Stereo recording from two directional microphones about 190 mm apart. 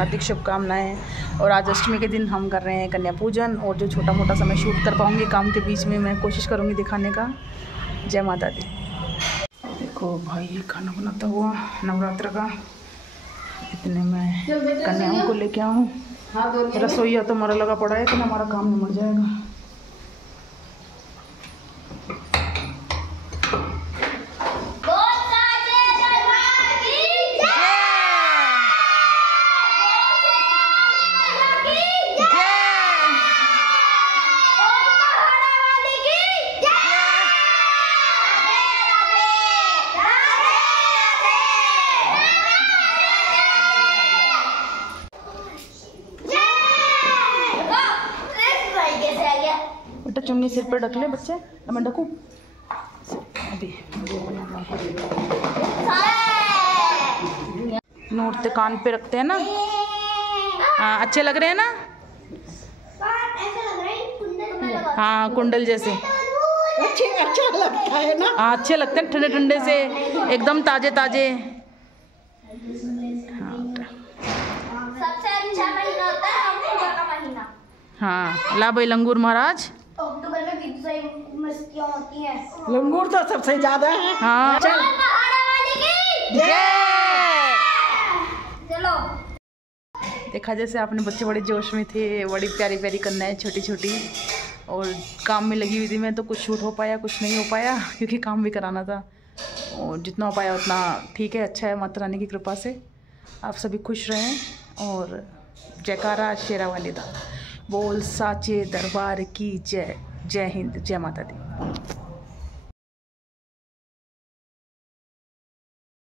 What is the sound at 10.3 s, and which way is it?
Speech, 5° right (ahead or behind).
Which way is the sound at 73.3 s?
5° right (ahead or behind).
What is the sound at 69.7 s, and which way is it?
Speech, centre (ahead or behind).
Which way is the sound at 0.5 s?
Centre (ahead or behind).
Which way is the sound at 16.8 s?
10° left (ahead or behind).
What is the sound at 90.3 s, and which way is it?
A woman's voice, 5° left (ahead or behind).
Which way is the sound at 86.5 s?
Centre (ahead or behind).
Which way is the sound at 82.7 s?
20° left (ahead or behind).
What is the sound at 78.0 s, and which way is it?
A woman's voice, centre (ahead or behind).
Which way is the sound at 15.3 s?
5° right (ahead or behind).